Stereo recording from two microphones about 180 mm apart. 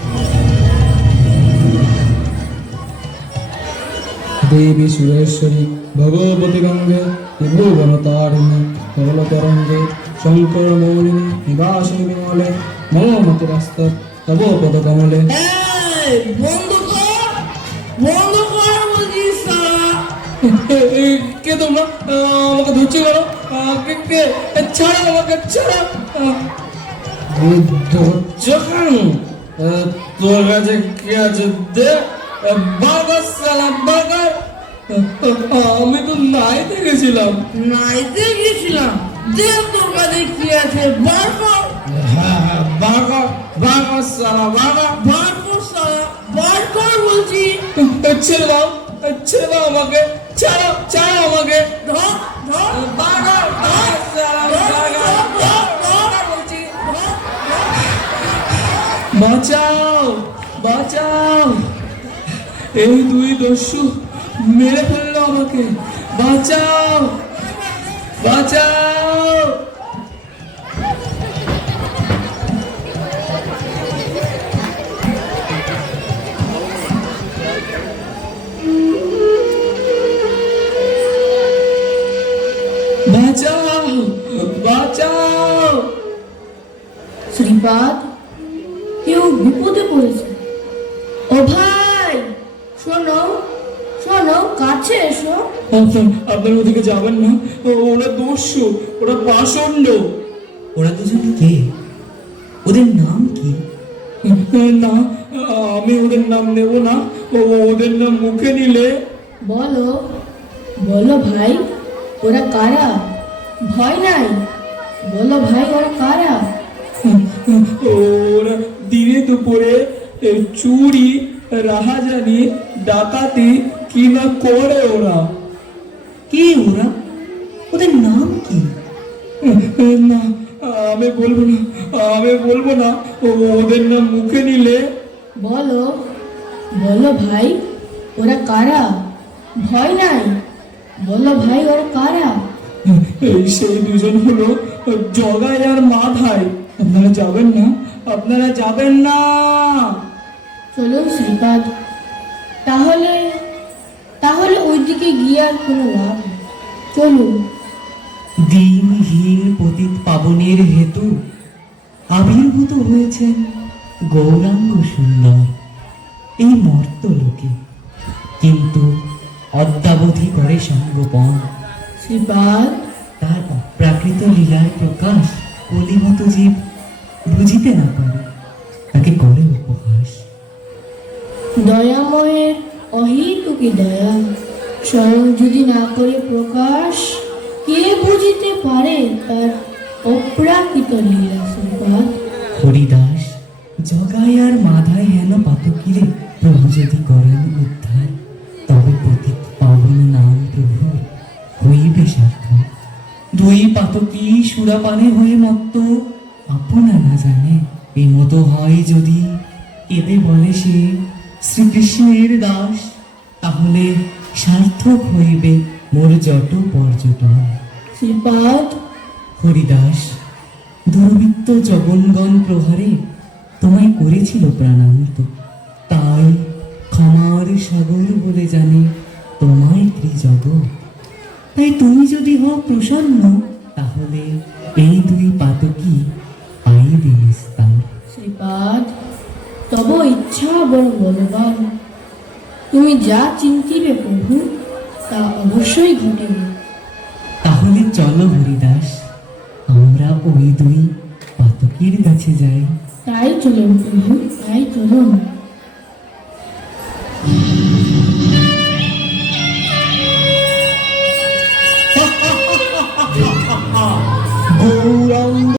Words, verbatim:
देवी सुरेश्वरी भगवती गंगे त्रिभुवनतारिणी तरलतरंगे शंकर मौलिनी निवासिनी विमले मम मतिरस्त तव पद कमले। কে তোমরা আমাকে ধরছো কেন? কে ছাড়ো আমাকে, ছাড়ো। ধরছো কেন? তোর কাছে কে আছে দে, বাগার সালা বাগার। আমি তো নাইতে গেছিলাম। নাইতে গেছিলাম? দে তোর কাছে কি আছে, বার কর। হ্যাঁ হ্যাঁ বার কর, বাগার সালা বাগার, বার কর সালা, বার কর বলছি। ছেড়ে দাও, ছেড়ে দাও আমাকে, ছাড়ো ছাড়ো আমাকে। ধর ধর বাগার, বাগার সালা বাগার বলছি। বাঁচাও বাঁচাও, এই দুই দস্যু মেরে ফেললো আমাকে, বাঁচাও বাঁচাও। বাঁচাও বাঁচাও। শ্রীপাদ, কেউ বিপদে পড়েছে। ও ভাই শোনো শোনো, কাছে এসো। আপনার ওদিকে যাবেন না, ওরা দস্যু, ওরা পাষণ্ড। ওরা দুজন কে? ওদের নাম কি? না, আমি ওদের নাম নেব না, ওদের নাম মুখে নিলে। বলো বলো ভাই, ওরা কারা? ভয় নাই, বলো ভাই ওরা কারা? ওরা দিনে দুপুরে চুরি রাহাজানি ডাকাতি কি না করে। ওরা কি? ওরা ওদের নাম কি? না আমি বলবো না, আমি বলবো না, ওদের নাম মুখে নিলে। বলো বলো ভাই ওরা কারা? ভয় নাই, বলো ভাই ওরা কারা? এই সেই দুজন হলো জগাই আর মাধাই। আপনারা যাবেন না, আপনারা যাবেন না। চলুন শ্রীপাদ, তাহলে তাহলে ওইদিকে গিয়ে আর কোনো লাভ। চলুন। দিনহীন পতিত পাবনের হেতু আবির্ভূত হয়েছেন গৌরাঙ্গ সুন্দর এই মর্তলোকে, কিন্তু অদ্যাবধি করে সঙ্গোপন। শ্রীপাদ, তার অপ্রাকৃত লীলায় প্রকাশ কলিমত জীব বুঝিতে না পারে, তাকে করে উপহাস। দয়াময়ের অহেতুকি দয়া স্বয়ং যদি না করে প্রকাশ, কে বুঝিতে পারে তার অপ্রাকৃত লীলা। শ্রীপাদ, হরিদাস জগাই আর মাধাই হেন পাতকিরে প্রভু যদি করেন উদ্ধার, তবে পতিত পাবন নাম প্রভুর হইবে সার্থক। দুই পাতকি সুরাপানে হয়ে মত্ত, আপনা না জানে এই মতো হয় যদি, কেঁদে বলে সে শ্রীকৃষ্ণের দাস, তাহলে সার্থক হইবে মোর যত পর্যটন। শ্রীপাদ, হরিদাস দুর্বৃত্ত জগনগণ প্রহারে তোমায় করেছিল প্রাণান্ত, তাই ক্ষমার সাগর বলে জানে তোমায় ত্রিজগৎ। তাই তুমি যদি হও প্রসন্ন, তাহলে এই দুই পাতকি পাইবে নিস্তার। শ্রীপাদ, তব ইচ্ছা বড় বলবান, তুমি যা চিন্তিবে প্রভু তা অবশ্যই ঘটিবে। তাহলে চলো হরিদাস, আমরা ওই দুই পাতকির কাছে যাই। তাই চলুন প্রভু, তাই চলুন। গৌরাঙ্গ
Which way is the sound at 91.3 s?
50° right (ahead or behind).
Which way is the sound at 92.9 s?
50° right (ahead or behind).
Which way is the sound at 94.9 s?
50° right (ahead or behind).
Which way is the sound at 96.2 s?
50° right (ahead or behind).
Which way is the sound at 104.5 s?
50° right (ahead or behind).